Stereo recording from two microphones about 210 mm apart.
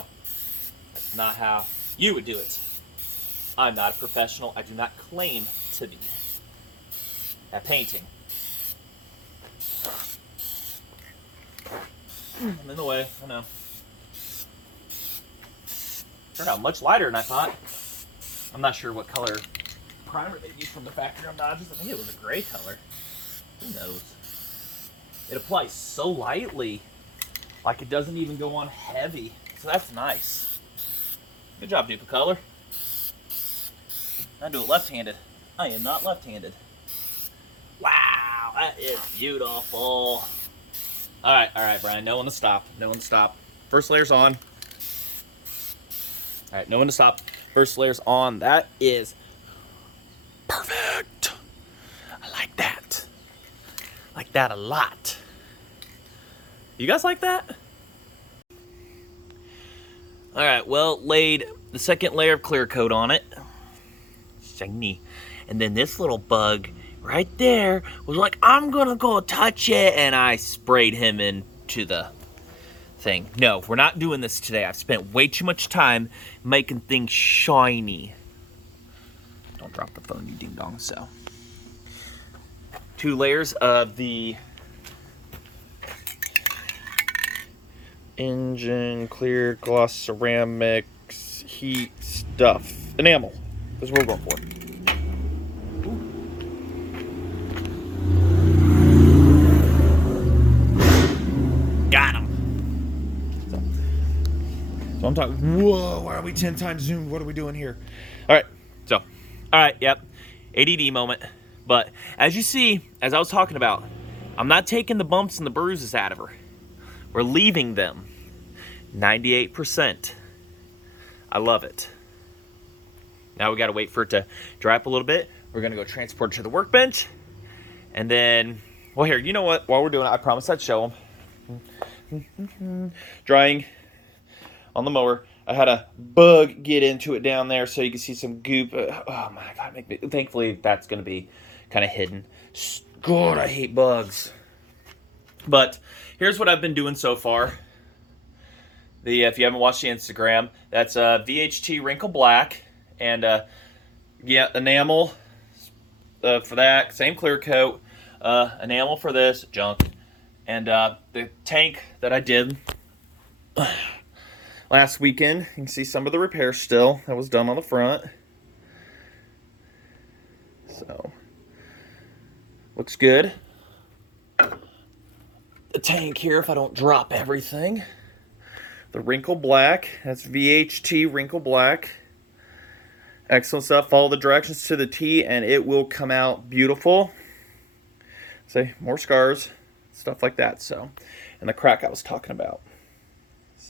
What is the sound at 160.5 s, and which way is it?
Speech, 5° right (ahead or behind).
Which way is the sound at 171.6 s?
15° right (ahead or behind).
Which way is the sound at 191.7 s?
10° left (ahead or behind).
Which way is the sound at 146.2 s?
5° left (ahead or behind).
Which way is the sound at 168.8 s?
15° right (ahead or behind).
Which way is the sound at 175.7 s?
30° right (ahead or behind).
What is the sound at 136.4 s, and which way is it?
Speech, 5° left (ahead or behind).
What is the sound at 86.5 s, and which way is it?
Stir, 10° left (ahead or behind).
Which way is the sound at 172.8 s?
20° right (ahead or behind).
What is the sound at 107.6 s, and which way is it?
A man's voice, 5° left (ahead or behind).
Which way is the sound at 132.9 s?
10° left (ahead or behind).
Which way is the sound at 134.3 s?
10° left (ahead or behind).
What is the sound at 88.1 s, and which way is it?
Speech, 5° left (ahead or behind).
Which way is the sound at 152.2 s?
10° left (ahead or behind).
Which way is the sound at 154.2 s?
5° left (ahead or behind).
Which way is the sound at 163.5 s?
30° right (ahead or behind).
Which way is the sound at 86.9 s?
5° left (ahead or behind).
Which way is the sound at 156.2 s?
10° left (ahead or behind).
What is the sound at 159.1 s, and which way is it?
Speech, 15° right (ahead or behind).